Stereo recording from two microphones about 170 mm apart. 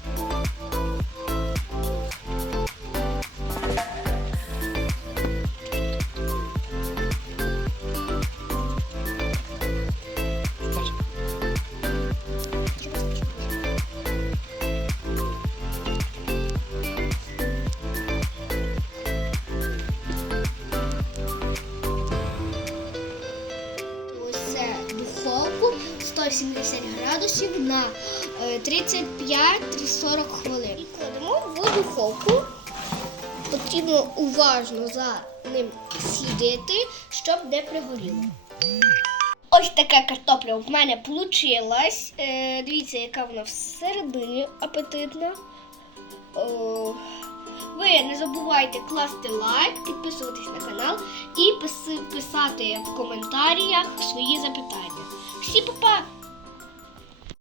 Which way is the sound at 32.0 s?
40° right (ahead or behind).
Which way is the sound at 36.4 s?
50° right (ahead or behind).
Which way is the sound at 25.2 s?
90° left.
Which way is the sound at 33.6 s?
35° right (ahead or behind).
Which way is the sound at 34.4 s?
55° right (ahead or behind).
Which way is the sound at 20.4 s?
Centre (ahead or behind).